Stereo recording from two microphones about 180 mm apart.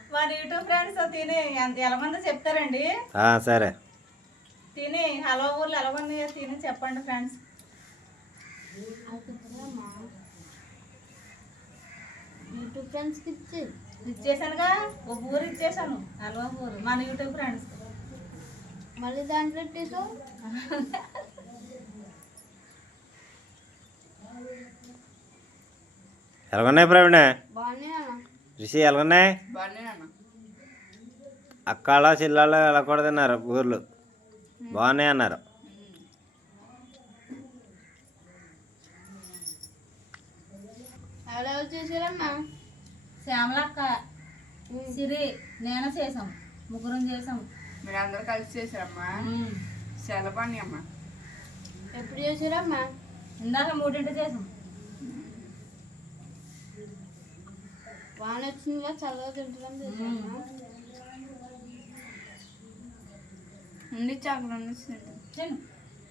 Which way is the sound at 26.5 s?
10° right (ahead or behind).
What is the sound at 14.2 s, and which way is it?
A woman's voice, 20° left (ahead or behind).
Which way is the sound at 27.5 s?
20° right (ahead or behind).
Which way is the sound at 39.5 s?
5° left (ahead or behind).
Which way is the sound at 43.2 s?
15° left (ahead or behind).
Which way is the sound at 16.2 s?
20° left (ahead or behind).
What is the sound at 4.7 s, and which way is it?
A woman's voice, 25° left (ahead or behind).